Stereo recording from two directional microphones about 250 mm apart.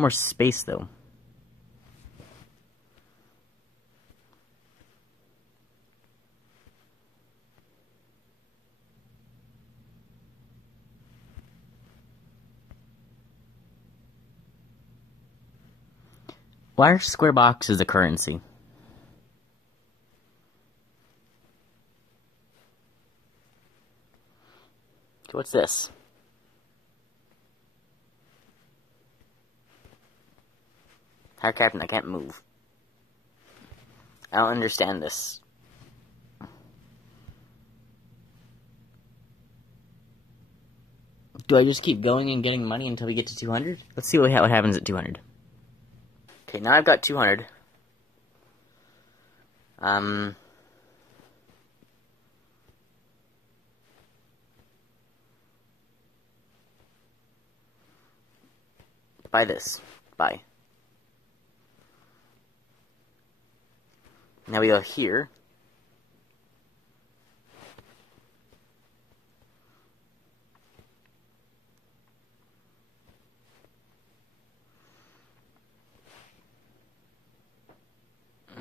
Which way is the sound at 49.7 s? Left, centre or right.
Centre.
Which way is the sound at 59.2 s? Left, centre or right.
Centre.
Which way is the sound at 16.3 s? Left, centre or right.
Centre.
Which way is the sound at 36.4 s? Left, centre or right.
Centre.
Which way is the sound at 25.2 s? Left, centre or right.
Centre.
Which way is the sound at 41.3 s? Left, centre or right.
Centre.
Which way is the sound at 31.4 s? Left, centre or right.
Centre.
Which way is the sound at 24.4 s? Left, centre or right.
Centre.